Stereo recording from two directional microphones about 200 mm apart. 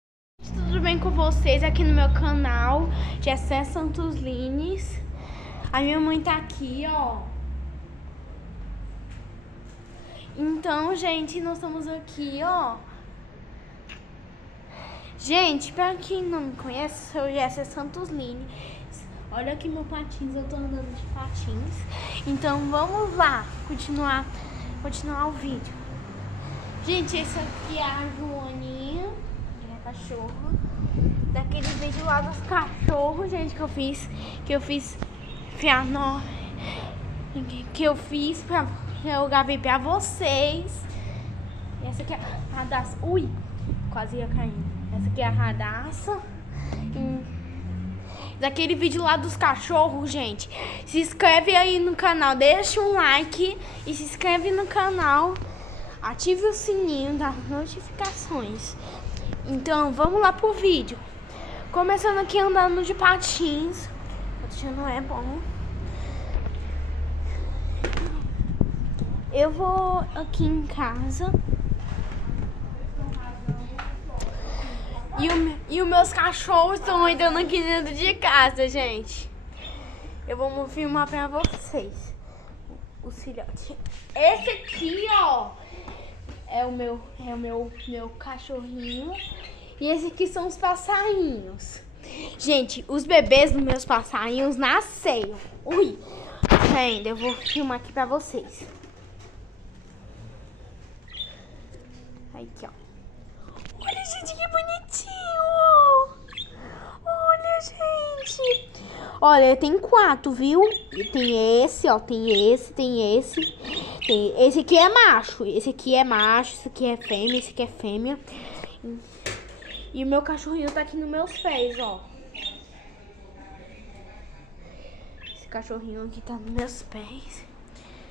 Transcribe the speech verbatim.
Tudo bem com vocês aqui no meu canal Jessé Santos Lines. A minha mãe tá aqui, ó. Então, gente, nós estamos aqui, ó. Gente, pra quem não me conhece, eu sou Jessé Santos Lines. Olha aqui meu patins, eu tô andando de patins. Então vamos lá, continuar, continuar o vídeo. Gente, esse aqui é a Joaninha, minha cachorra. Daquele vídeo lá dos cachorros, gente, que eu fiz, que eu fiz, que eu fiz pra, eu gravei pra vocês. E essa aqui é a Radassa. Ui, quase ia caindo. Essa aqui é a Radassa. E daquele vídeo lá dos cachorros, gente. Se inscreve aí no canal, deixa um like e se inscreve no canal. Ative o sininho das notificações. Então, vamos lá pro vídeo. Começando aqui andando de patins. Já não é bom. Eu vou aqui em casa. E, o, e os meus cachorros estão andando aqui dentro de casa, gente. Eu vou filmar pra vocês os filhotes. Esse aqui, ó, é o meu, é o meu, meu cachorrinho. E esse aqui são os passarinhos. Gente, os bebês dos meus passarinhos nasceram. Ui, ainda eu vou filmar aqui pra vocês. Aqui, ó. Olha, gente, que bonitinho! Olha, gente! Olha, tem quatro, viu? E tem esse, ó, tem esse, tem esse. Tem... Esse aqui é macho, esse aqui é macho, esse aqui é fêmea, esse aqui é fêmea. E o meu cachorrinho tá aqui nos meus pés, ó. Esse cachorrinho aqui tá nos meus pés.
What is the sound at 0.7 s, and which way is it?
Music, centre (ahead or behind).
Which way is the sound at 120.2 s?
60° right (ahead or behind).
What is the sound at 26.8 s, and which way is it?
A woman's voice, 25° left (ahead or behind).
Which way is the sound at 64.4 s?
15° left (ahead or behind).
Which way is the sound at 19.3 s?
35° left (ahead or behind).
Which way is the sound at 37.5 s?
Centre (ahead or behind).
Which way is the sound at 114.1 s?
35° left (ahead or behind).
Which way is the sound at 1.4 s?
Centre (ahead or behind).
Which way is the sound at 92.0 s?
35° left (ahead or behind).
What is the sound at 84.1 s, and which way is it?
Speech, 30° left (ahead or behind).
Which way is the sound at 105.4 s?
25° left (ahead or behind).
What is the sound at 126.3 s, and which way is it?
A woman's voice, 20° right (ahead or behind).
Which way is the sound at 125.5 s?
40° right (ahead or behind).